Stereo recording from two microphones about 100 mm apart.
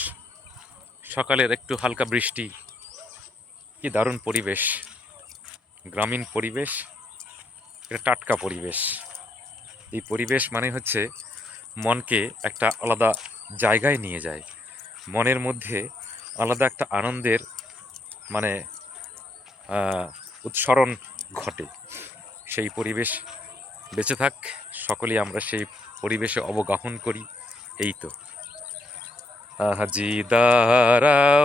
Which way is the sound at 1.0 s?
15° right (ahead or behind).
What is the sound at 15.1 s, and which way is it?
Speech, 20° right (ahead or behind).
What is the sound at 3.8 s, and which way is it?
Speech, 15° right (ahead or behind).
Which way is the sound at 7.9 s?
10° right (ahead or behind).